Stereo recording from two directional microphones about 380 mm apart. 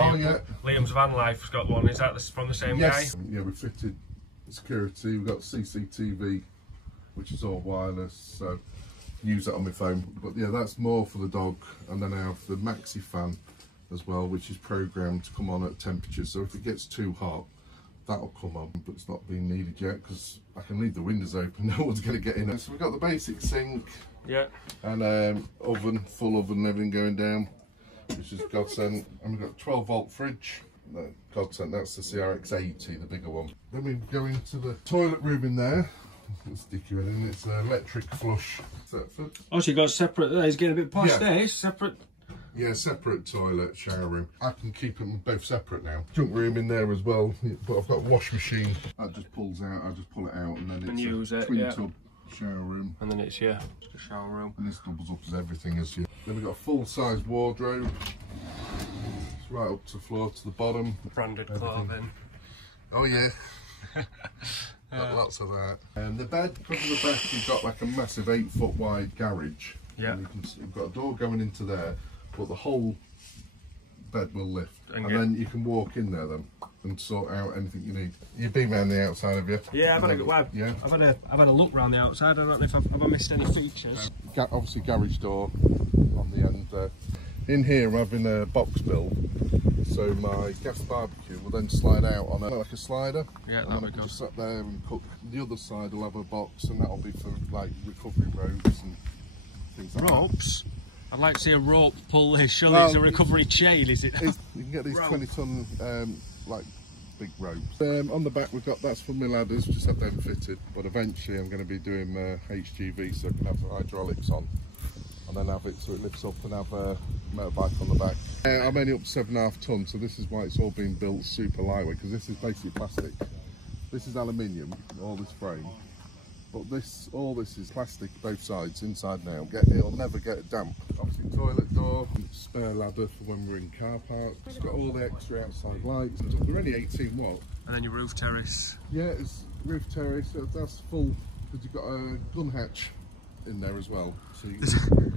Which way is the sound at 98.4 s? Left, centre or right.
Centre.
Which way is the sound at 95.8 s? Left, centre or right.
Centre.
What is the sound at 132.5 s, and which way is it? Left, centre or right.
Speech, left.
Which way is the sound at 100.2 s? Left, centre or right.
Centre.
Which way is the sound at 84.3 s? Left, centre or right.
Centre.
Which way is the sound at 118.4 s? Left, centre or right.
Right.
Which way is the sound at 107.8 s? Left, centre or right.
Centre.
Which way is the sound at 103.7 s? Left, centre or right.
Centre.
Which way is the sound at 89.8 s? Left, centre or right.
Centre.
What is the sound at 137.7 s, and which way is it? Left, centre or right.
Speech, centre.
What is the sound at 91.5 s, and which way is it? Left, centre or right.
Speech, centre.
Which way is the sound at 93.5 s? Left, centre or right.
Centre.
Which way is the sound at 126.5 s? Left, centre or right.
Centre.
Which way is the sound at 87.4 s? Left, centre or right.
Right.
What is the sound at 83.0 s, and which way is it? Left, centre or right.
Speech, centre.